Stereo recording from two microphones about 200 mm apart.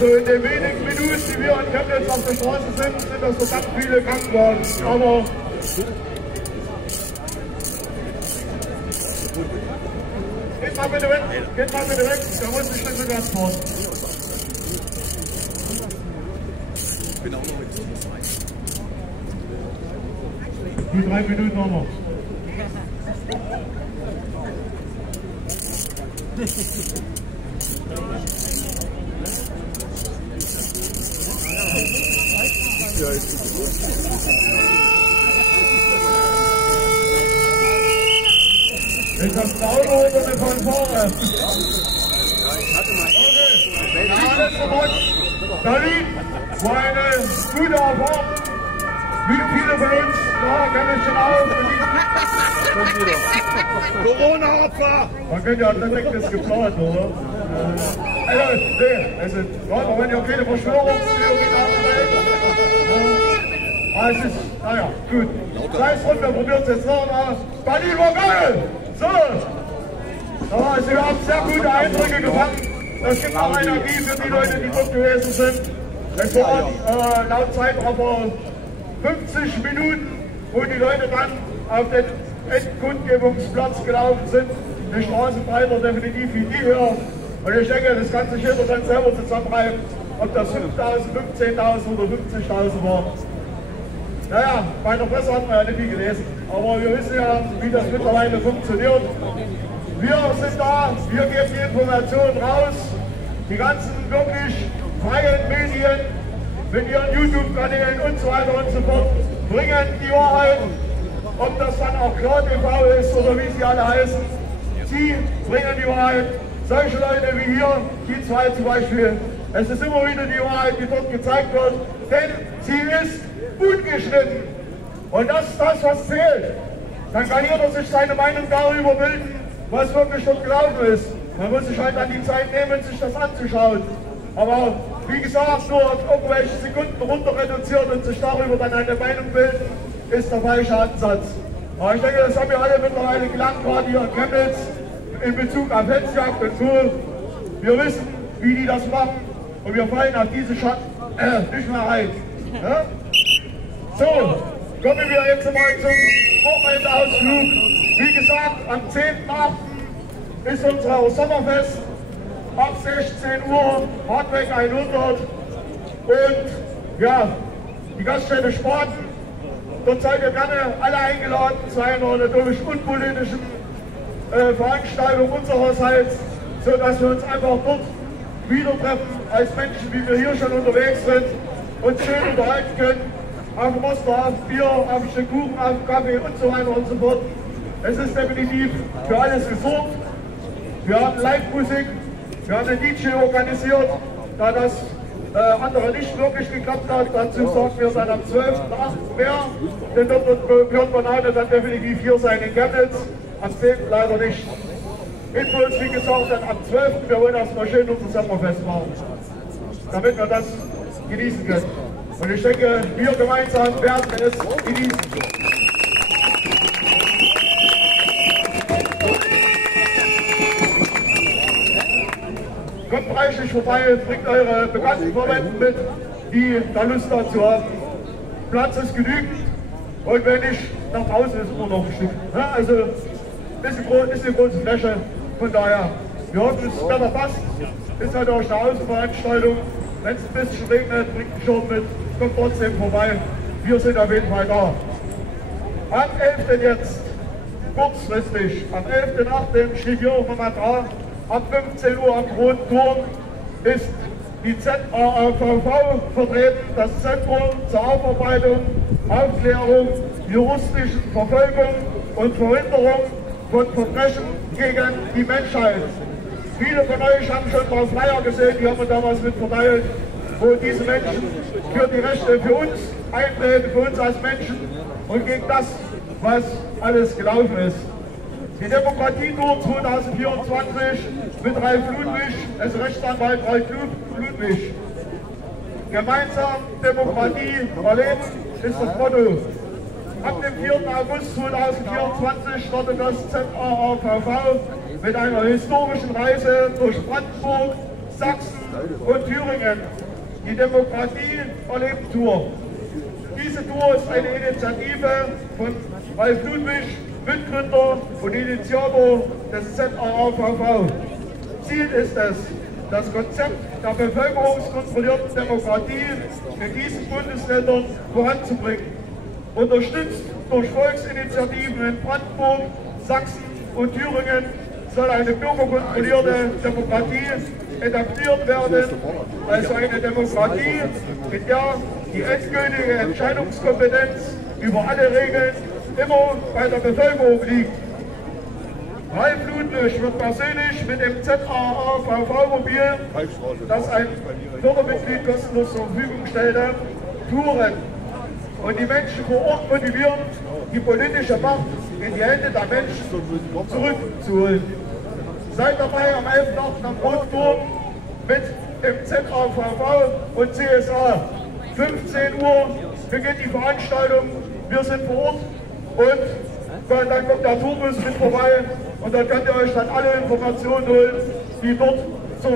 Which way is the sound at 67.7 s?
10° left (ahead or behind).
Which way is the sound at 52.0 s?
55° right (ahead or behind).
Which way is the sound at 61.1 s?
50° right (ahead or behind).